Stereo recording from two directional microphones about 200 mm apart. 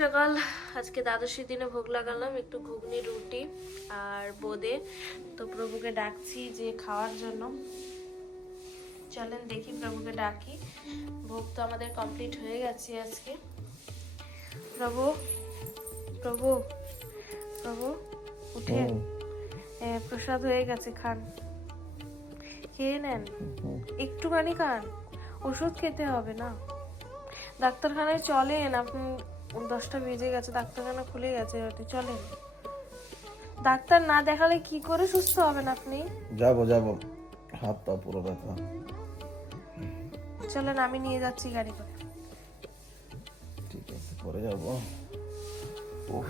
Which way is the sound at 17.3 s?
5° right (ahead or behind).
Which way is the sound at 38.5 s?
Centre (ahead or behind).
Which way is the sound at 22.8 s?
10° right (ahead or behind).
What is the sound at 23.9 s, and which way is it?
A woman's voice, 10° right (ahead or behind).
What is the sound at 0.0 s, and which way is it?
A woman's voice, 5° right (ahead or behind).